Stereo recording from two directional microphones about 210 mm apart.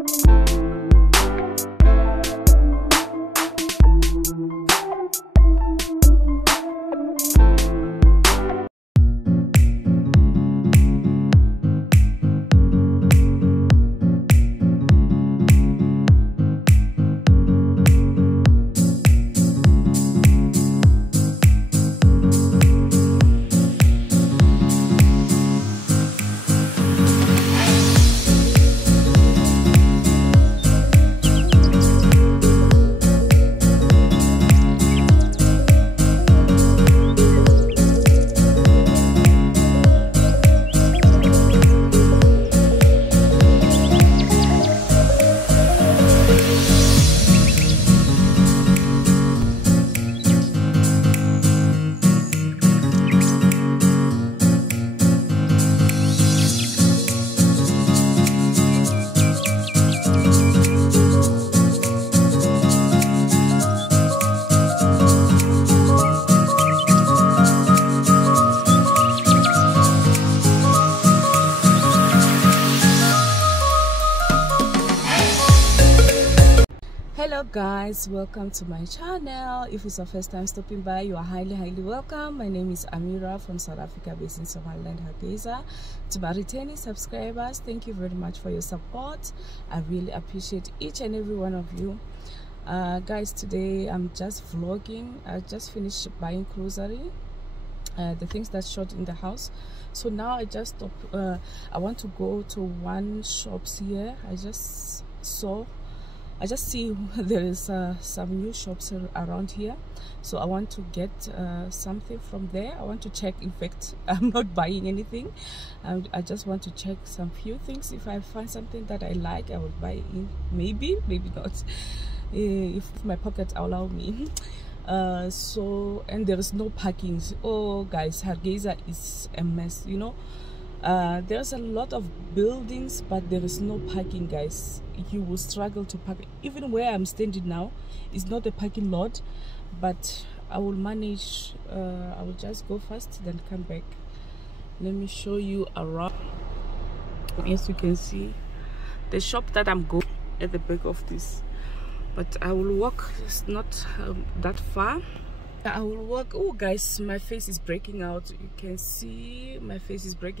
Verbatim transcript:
Hello guys, welcome to my channel. If it's your first time stopping by, you are highly highly welcome. My name is Amira from South Africa, based in Somaliland, Hargeisa. To my returning subscribers, thank you very much for your support. I really appreciate each and every one of you. Uh, guys, today I'm just vlogging. I just finished buying grocery, uh, the things that's short in the house. So now I just stop. Uh, I want to go to one shops here. I just saw. I just see there is uh, some new shops around here, so I want to get uh, something from there. I want to check. In fact, I'm not buying anything. Um, I just want to check some few things. If I find something that I like, I will buy it. Maybe, maybe not. Uh, if my pockets allow me. Uh, so, and there is no parking. Oh, guys, Hargeisa is a mess. You know. Uh, there's a lot of buildings, but there is no parking, guys. You will struggle to park. Even where I'm standing now, it's not a parking lot, but I will manage. uh, I will just go first, then come back. Let me show you around. As you can see, the shop that I'm going at the back of this, but I will walk. It's not um, that far. I will walk. Oh guys, my face is breaking out. You can see my face is breaking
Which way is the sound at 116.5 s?
5° right (ahead or behind).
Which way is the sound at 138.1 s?
5° right (ahead or behind).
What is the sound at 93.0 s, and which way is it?
Speech, centre (ahead or behind).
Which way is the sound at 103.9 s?
Centre (ahead or behind).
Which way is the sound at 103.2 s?
20° right (ahead or behind).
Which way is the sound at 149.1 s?
Centre (ahead or behind).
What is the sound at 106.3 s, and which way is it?
A woman's voice, centre (ahead or behind).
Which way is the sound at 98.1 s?
Centre (ahead or behind).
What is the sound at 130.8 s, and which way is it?
Speech, centre (ahead or behind).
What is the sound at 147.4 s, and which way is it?
Speech, 10° right (ahead or behind).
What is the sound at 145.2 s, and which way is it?
Speech, centre (ahead or behind).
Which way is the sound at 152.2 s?
Centre (ahead or behind).